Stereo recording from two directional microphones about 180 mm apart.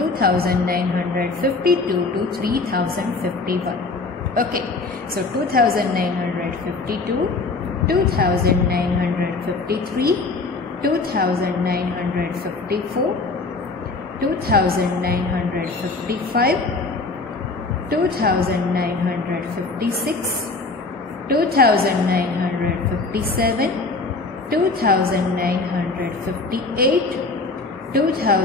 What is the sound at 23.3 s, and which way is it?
A woman's voice, 55° right (ahead or behind).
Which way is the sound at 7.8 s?
55° right (ahead or behind).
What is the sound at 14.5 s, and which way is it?
A woman's voice, 60° right (ahead or behind).